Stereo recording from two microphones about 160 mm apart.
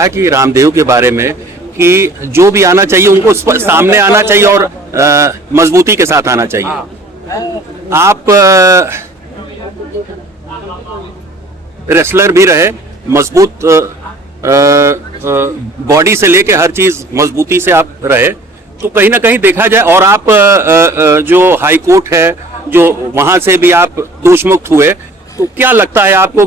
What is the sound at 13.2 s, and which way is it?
A man's voice, 20° right (ahead or behind).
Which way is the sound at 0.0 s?
15° right (ahead or behind).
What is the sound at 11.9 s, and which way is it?
A man's voice, 15° right (ahead or behind).